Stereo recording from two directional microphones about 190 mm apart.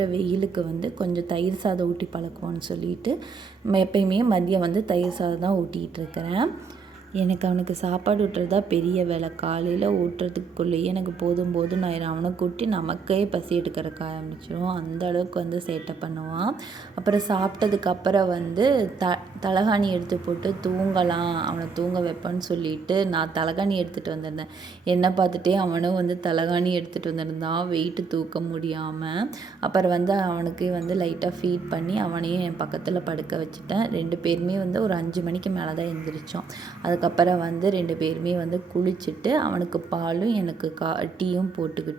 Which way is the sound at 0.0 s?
25° right (ahead or behind).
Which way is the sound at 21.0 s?
25° right (ahead or behind).